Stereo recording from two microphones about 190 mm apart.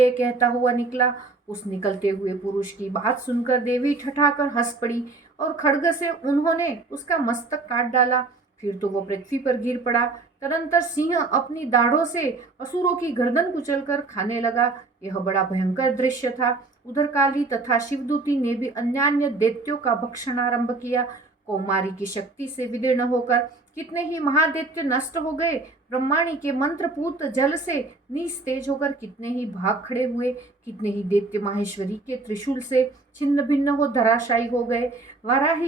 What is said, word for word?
ये कहता हुआ निकला। उस निकलते हुए पुरुष की बात सुनकर देवी ठठाकर हंस पड़ी और खड्ग से उन्होंने उसका मस्तक काट डाला। फिर तो वो पृथ्वी पर गिर पड़ा। तदंतर सिंह अपनी दाढ़ों से असुरों की गर्दन कुचलकर खाने लगा। यह बड़ा भयंकर दृश्य था। उधर काली तथा शिवदूती ने भी अन्यान्य दैत्यों का भक्षण आरंभ किया। कौमारी की शक्ति से विदीर्ण होकर कितने ही महादैत्य नष्ट हो गए। ब्रह्माणी के मंत्रपूत जल से निस्तेज होकर कितने ही भाग खड़े हुए। कितने ही दैत्य माहेश्वरी के त्रिशूल से छिन्न भिन्न हो धराशायी हो गए। वाराही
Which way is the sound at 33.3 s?
15° left (ahead or behind).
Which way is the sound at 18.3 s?
15° left (ahead or behind).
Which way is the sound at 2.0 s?
15° left (ahead or behind).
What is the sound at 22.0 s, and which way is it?
A woman's voice, 15° left (ahead or behind).